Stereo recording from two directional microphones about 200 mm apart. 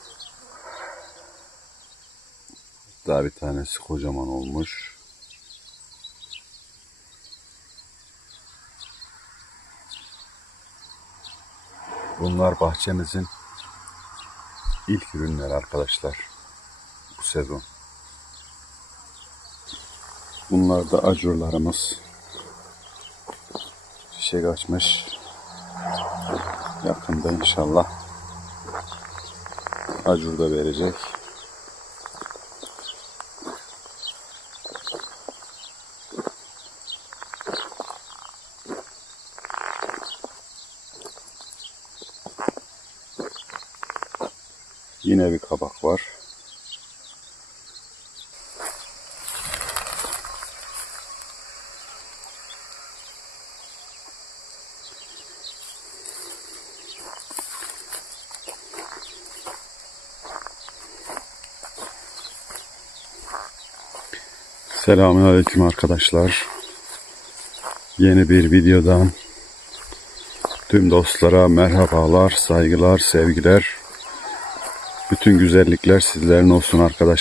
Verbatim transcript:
Daha bir tanesi kocaman olmuş. Bunlar bahçemizin ilk ürünleri arkadaşlar. Bu sezon. Bunlar da acurlarımız. Çiçek açmış. Yakında inşallah acur da verecek. Yine bir kabak var. Selamünaleyküm arkadaşlar. Yeni bir videodan tüm dostlara merhabalar, saygılar, sevgiler. Bütün güzellikler sizlerin olsun arkadaşlar.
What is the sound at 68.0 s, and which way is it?
Speech, 10° left (ahead or behind).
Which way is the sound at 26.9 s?
25° left (ahead or behind).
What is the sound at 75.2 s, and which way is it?
Speech, 10° left (ahead or behind).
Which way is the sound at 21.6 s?
25° left (ahead or behind).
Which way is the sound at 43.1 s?
Centre (ahead or behind).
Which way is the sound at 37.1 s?
10° right (ahead or behind).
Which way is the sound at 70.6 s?
10° left (ahead or behind).